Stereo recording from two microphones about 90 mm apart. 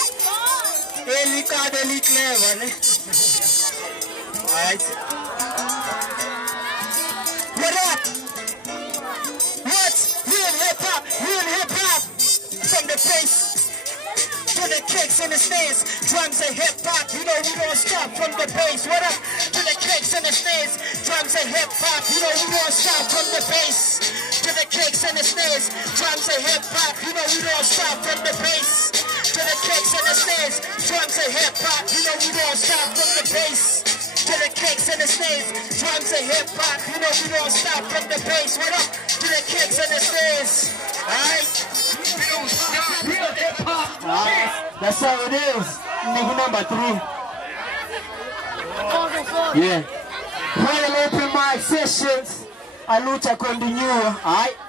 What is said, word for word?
Elicadelic level. Alright. What up? What's real hip hop? Real hip hop. From the bass to the kicks and the snares. Drums and hip hop. You know we don't stop from the bass. What up? To the kicks and the snares. Drums and hip hop. You know we don't stop from the bass. To the kicks and the snares. Drums and hip hop. You know we don't stop from the bass. To the kicks and the snares, drums and hip hop. You know we don't stop from the bass. To the kicks and the snares, drums and hip hop. You know we don't stop from the bass. What up? To the kicks and the snares. Alright? We don't stop. Real hip hop. Alright. That's how it is. Nigga number three. Yeah. Royal Open Mic Sessions. A lucha continua. Alright?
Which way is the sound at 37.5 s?
5° left (ahead or behind).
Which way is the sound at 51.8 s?
45° left (ahead or behind).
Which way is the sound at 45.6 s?
15° right (ahead or behind).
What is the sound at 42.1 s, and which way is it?
Speech, 5° left (ahead or behind).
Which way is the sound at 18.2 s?
Centre (ahead or behind).